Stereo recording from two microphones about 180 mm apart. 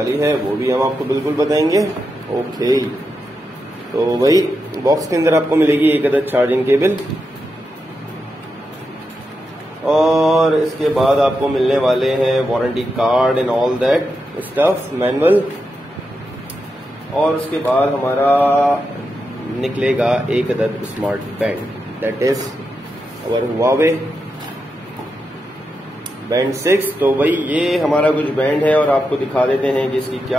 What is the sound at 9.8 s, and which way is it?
A man's voice, centre (ahead or behind).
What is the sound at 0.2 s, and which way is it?
A man's voice, 15° right (ahead or behind).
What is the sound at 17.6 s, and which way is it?
Mantra, 10° left (ahead or behind).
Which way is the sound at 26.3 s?
20° right (ahead or behind).